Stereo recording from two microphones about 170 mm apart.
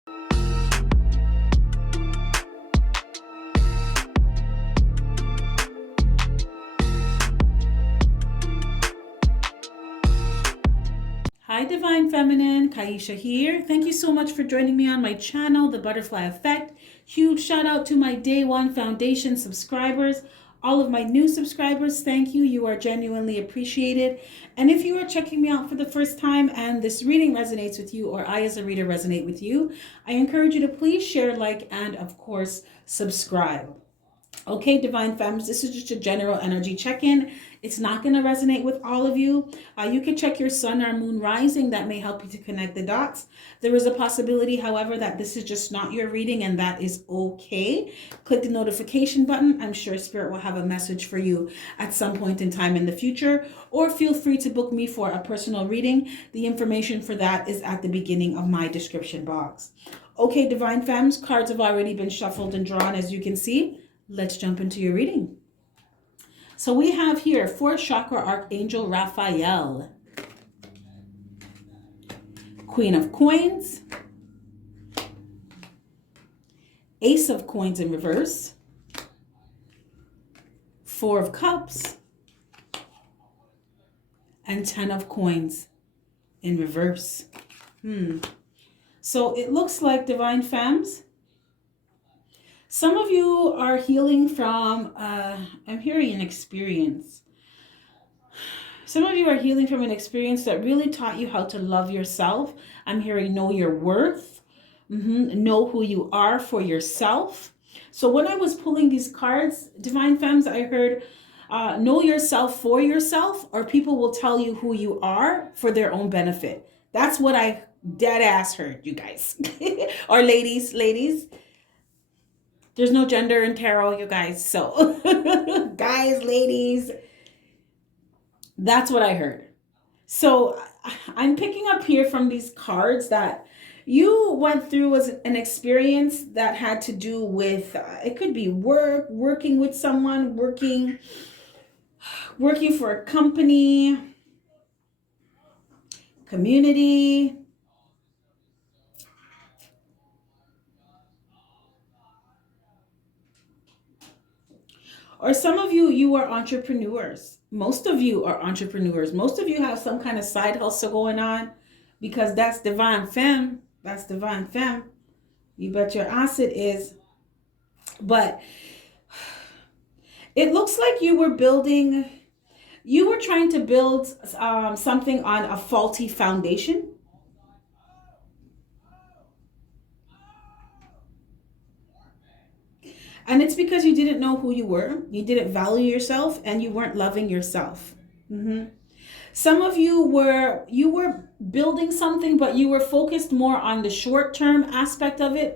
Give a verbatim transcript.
Hi Divine Feminine, Kaisha here. Thank you so much for joining me on my channel, The Butterfly Effect. Huge shout out to my Day One Foundation subscribers. All of my new subscribers, thank you. You are genuinely appreciated. And if you are checking me out for the first time and this reading resonates with you, or I as a reader resonate with you, I encourage you to please share, like, and of course, subscribe. Okay, Divine Femmes, this is just a general energy check-in. It's not going to resonate with all of you. Uh, you can check your sun or moon rising. That may help you to connect the dots. There is a possibility, however, that this is just not your reading, and that is okay. Click the notification button. I'm sure Spirit will have a message for you at some point in time in the future, or feel free to book me for a personal reading. The information for that is at the beginning of my description box. Okay, Divine Femmes, cards have already been shuffled and drawn, as you can see. Let's jump into your reading. So we have here Fourth Chakra Archangel Raphael, Queen of Coins, Ace of Coins in reverse, Four of Cups, and Ten of Coins in reverse. Hmm. So it looks like, Divine Femmes, some of you are healing from, uh, I'm hearing an experience. Some of you are healing from an experience that really taught you how to love yourself. I'm hearing know your worth, mm-hmm. know who you are for yourself. So when I was pulling these cards, Divine Femmes, I heard uh, know yourself for yourself, or people will tell you who you are for their own benefit. That's what I dead ass heard, you guys. Or ladies, ladies. There's no gender in tarot, you guys. So, guys, ladies, that's what I heard. So I'm picking up here from these cards that you went through as an experience that had to do with, uh, it could be work, working with someone, working, working for a company, community. Or some of you, you are entrepreneurs. Most of you are entrepreneurs. Most of you have some kind of side hustle going on, because that's Divine Femme. That's Divine Femme. You bet your ass it is. But it looks like you were building, you were trying to build um, something on a faulty foundation. And it's because you didn't know who you were. You didn't value yourself, and you weren't loving yourself. Mm-hmm. Some of you were, you were building something, but you were focused more on the short-term aspect of it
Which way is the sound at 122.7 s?
40° left (ahead or behind).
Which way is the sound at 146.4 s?
45° left (ahead or behind).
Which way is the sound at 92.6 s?
40° left (ahead or behind).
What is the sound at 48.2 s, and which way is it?
Speech, 45° left (ahead or behind).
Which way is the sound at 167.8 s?
45° left (ahead or behind).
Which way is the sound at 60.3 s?
40° left (ahead or behind).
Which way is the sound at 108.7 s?
35° left (ahead or behind).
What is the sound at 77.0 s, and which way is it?
Speech, 40° left (ahead or behind).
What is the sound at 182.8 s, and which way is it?
A woman's voice, 45° left (ahead or behind).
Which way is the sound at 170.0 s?
40° left (ahead or behind).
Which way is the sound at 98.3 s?
45° left (ahead or behind).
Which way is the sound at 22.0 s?
45° left (ahead or behind).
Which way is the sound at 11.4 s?
45° left (ahead or behind).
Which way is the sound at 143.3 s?
45° left (ahead or behind).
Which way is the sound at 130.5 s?
40° left (ahead or behind).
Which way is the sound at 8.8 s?
Centre (ahead or behind).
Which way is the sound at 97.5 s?
45° left (ahead or behind).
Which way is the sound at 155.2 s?
60° left (ahead or behind).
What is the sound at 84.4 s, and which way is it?
Speech, 40° left (ahead or behind).